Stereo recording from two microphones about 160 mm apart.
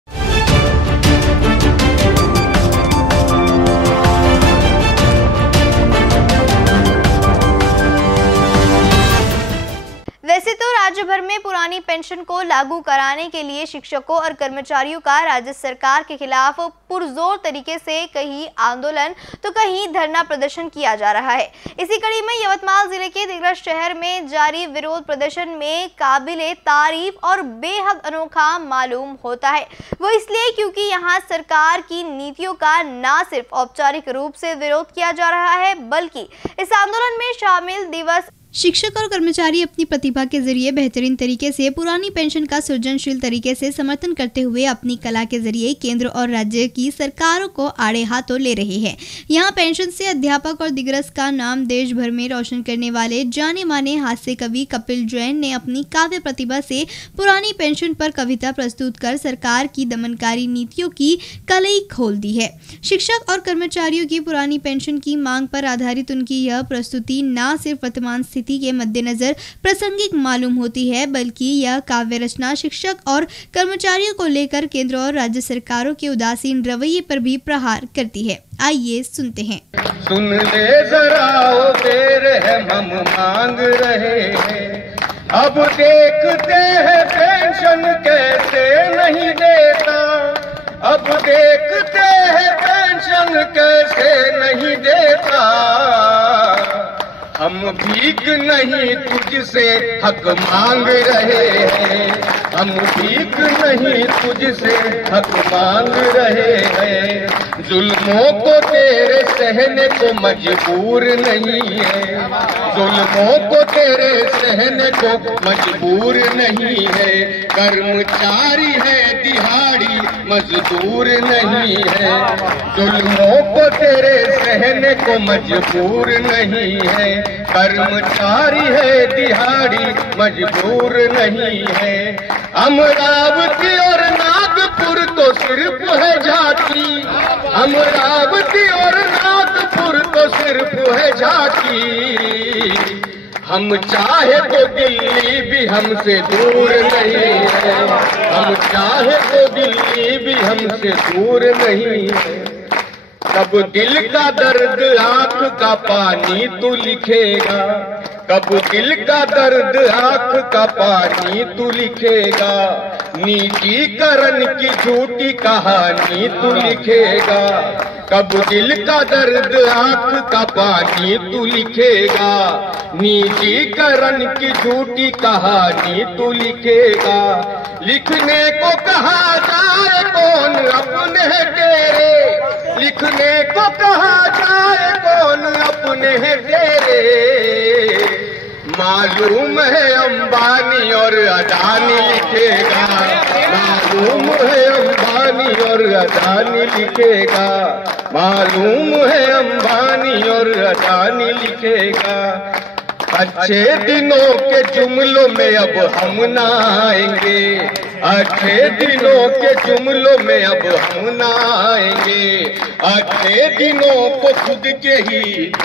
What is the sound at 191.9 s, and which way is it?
Run, 15° right (ahead or behind).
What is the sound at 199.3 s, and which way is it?
Music, 10° right (ahead or behind).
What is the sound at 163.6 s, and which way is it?
Speech, 20° right (ahead or behind).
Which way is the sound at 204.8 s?
20° right (ahead or behind).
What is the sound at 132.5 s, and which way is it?
Speech, centre (ahead or behind).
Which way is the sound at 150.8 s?
Centre (ahead or behind).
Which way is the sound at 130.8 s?
Centre (ahead or behind).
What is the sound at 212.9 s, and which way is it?
A man's voice, 50° right (ahead or behind).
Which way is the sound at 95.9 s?
10° right (ahead or behind).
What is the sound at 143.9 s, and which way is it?
Speech, 5° right (ahead or behind).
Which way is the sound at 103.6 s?
15° right (ahead or behind).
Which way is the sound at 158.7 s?
10° right (ahead or behind).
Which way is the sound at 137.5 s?
5° right (ahead or behind).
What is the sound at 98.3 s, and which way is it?
Speech, 15° right (ahead or behind).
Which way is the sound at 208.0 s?
10° right (ahead or behind).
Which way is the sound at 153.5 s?
10° right (ahead or behind).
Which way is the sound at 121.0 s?
45° right (ahead or behind).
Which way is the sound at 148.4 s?
10° right (ahead or behind).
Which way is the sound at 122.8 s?
20° right (ahead or behind).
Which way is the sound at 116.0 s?
55° right (ahead or behind).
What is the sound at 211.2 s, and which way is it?
Speech, 25° right (ahead or behind).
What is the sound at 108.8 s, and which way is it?
Speech, 5° right (ahead or behind).